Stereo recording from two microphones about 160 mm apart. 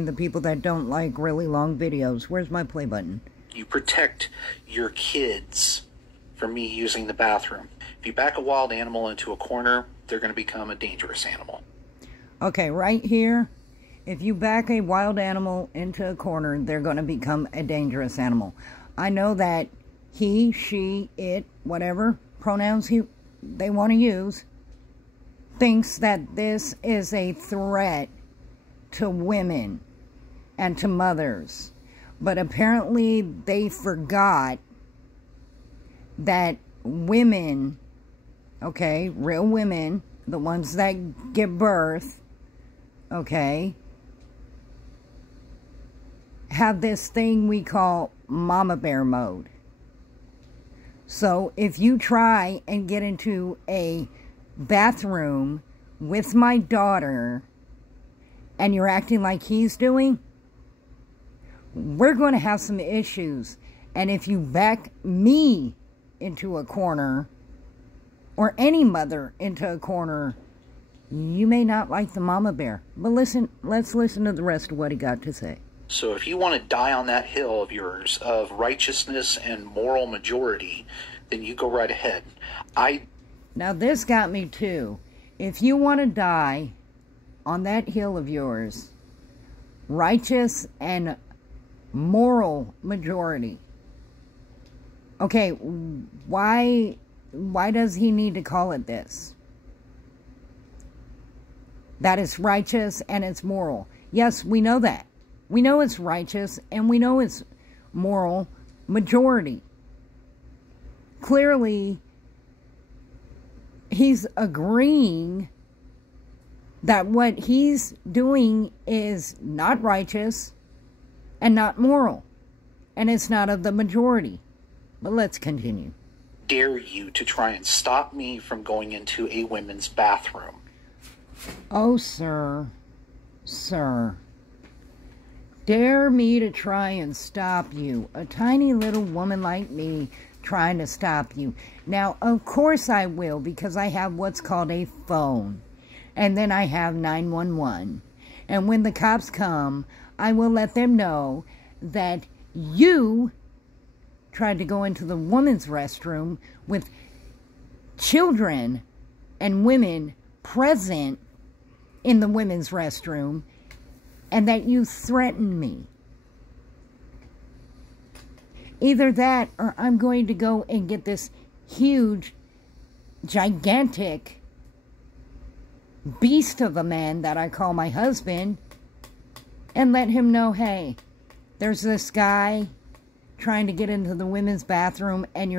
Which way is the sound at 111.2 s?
20° left (ahead or behind).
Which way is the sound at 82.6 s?
20° left (ahead or behind).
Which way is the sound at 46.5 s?
20° left (ahead or behind).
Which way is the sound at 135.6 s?
25° left (ahead or behind).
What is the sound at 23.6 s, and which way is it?
A man's voice, 20° left (ahead or behind).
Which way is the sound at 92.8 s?
20° left (ahead or behind).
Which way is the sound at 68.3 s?
20° left (ahead or behind).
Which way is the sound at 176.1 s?
25° left (ahead or behind).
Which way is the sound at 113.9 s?
20° left (ahead or behind).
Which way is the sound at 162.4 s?
20° left (ahead or behind).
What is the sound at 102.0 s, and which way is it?
Speech, 20° left (ahead or behind).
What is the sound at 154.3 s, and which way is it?
A woman's voice, 20° left (ahead or behind).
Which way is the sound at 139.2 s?
20° left (ahead or behind).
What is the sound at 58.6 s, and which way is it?
Speech, 20° left (ahead or behind).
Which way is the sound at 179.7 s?
25° left (ahead or behind).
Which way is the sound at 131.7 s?
25° left (ahead or behind).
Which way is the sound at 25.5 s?
15° left (ahead or behind).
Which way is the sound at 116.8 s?
20° left (ahead or behind).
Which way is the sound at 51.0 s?
20° left (ahead or behind).